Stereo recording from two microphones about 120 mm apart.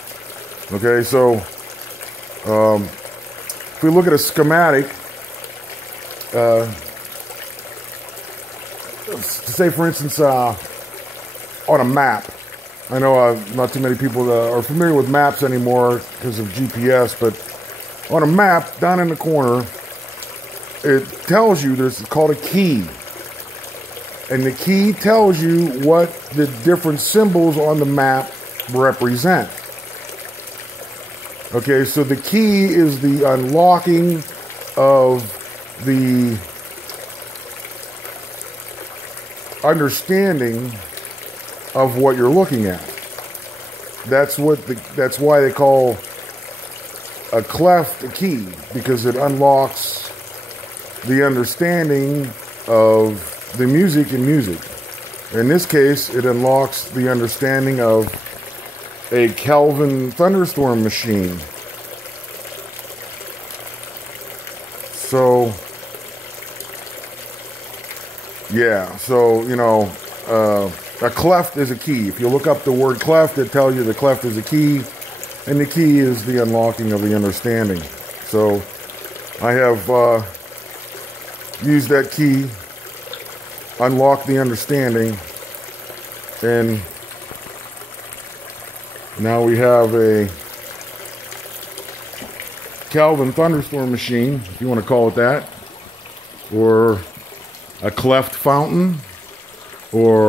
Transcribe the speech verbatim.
Okay, so um, if we look at a schematic, uh, say for instance, uh, on a map, I know uh, not too many people uh, are familiar with maps anymore because of G P S, but on a map, down in the corner, it tells you there's called a key. And the key tells you what the different symbols on the map represent. Okay, so the key is the unlocking of the understanding of what you're looking at. That's what the, that's why they call a cleft a key, because it unlocks the understanding of the music in music. In this case, it unlocks the understanding of a Kelvin thunderstorm machine. So, yeah, so, you know, uh, a cleft is a key. If you look up the word cleft, it tells you the cleft is a key, and the key is the unlocking of the understanding. So, I have uh, used that key, unlock the understanding, and now we have a Kelvin thunderstorm machine, if you want to call it that, or a cleft fountain, or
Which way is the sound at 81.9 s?
Centre (ahead or behind).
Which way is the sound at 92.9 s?
5° right (ahead or behind).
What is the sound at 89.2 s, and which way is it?
Speech, 5° right (ahead or behind).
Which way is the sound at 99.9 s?
10° left (ahead or behind).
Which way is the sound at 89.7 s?
10° left (ahead or behind).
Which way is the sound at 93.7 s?
15° left (ahead or behind).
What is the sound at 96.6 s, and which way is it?
Speech, 25° left (ahead or behind).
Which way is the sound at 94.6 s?
20° left (ahead or behind).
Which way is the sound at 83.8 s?
Centre (ahead or behind).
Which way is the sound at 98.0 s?
5° left (ahead or behind).